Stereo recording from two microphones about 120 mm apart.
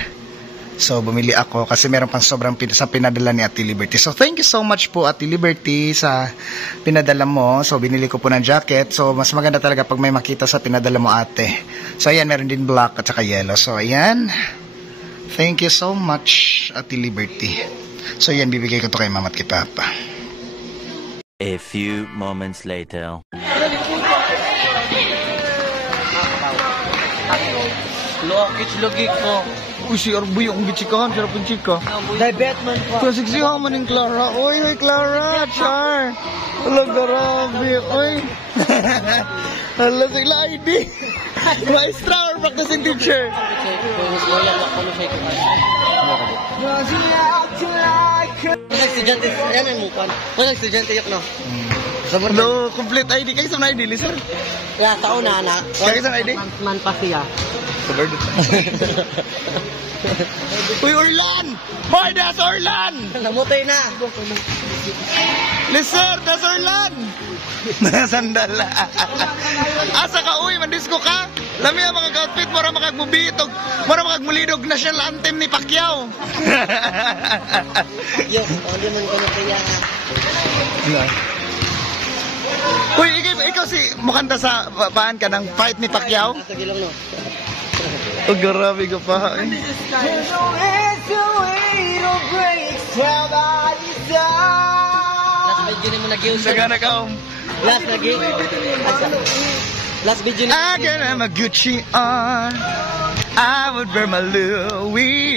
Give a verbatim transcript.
So, bumili ako kasi meron pang sobrang pin sa pinadala ni Ate Liberty. So, thank you so much po, Ate Liberty, sa pinadala mo. So, binili ko po ng jacket. So, mas maganda talaga pag may makita sa pinadala mo, ate. So, ayan, meron din black at saka yellow. So, ayan. Thank you so much, Ate Liberty. So, ayan, bibigay ko to kay Mama at kay Papa. A few moments later. Lokit lagi ko. Uy, si Arboy yung gitsikahan, sarap yung chika. Diabetman ko. Kasiksihan man yung Clara. Uy, uy, Clara, char. Hala, garabi. Uy. Hala, sila I D. Maestra or practicing teacher? Wala na ako siya ikuman. Kung estudyante, yan ang mukan. Kung estudyante, yuk no. No, complete I D. Kaya saan I D, Lisa? Kaya taon na, anak. Kaya saan I D? Man pa siya. Uy, Orlan! Hoy, das Orlan! Namutay na! Lister, das Orlan! Sandala. Asa ka, uy, mandisko ka? Lami ang mga outfit, mara makagbubitog, mara makagmulidog national anthem ni Pacquiao. Yo, hindi man ko na kaya. Uy, ikaw, ikaw si, mukhang sa paan ka ng fight ni Pacquiao? Asa gilong no. Oh, grabe ka pa. Eh. Last video mo nag-iw. Sagana ka, um. Last nag-iw. Last video na. I got my Gucci on. I would wear my Louis.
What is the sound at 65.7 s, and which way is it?
Speech, 20° right (ahead or behind).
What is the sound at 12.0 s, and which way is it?
Speech, centre (ahead or behind).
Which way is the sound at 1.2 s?
15° left (ahead or behind).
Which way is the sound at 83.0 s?
5° left (ahead or behind).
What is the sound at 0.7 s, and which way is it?
Speech, 5° left (ahead or behind).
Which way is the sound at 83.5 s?
20° left (ahead or behind).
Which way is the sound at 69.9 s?
Centre (ahead or behind).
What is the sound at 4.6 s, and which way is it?
Speech, 5° left (ahead or behind).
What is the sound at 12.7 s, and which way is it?
Speech, 15° left (ahead or behind).